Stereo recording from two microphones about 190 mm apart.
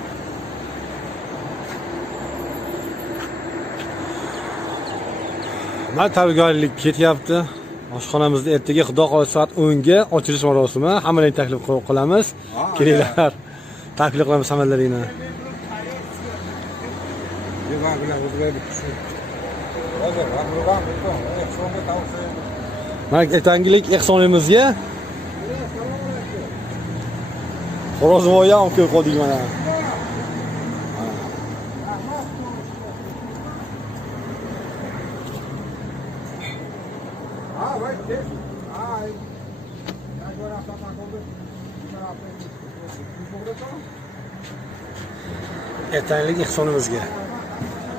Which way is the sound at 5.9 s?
Centre (ahead or behind).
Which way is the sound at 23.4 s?
25° right (ahead or behind).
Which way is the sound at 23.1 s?
10° right (ahead or behind).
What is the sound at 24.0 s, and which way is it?
Speech, 30° right (ahead or behind).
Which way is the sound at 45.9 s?
Centre (ahead or behind).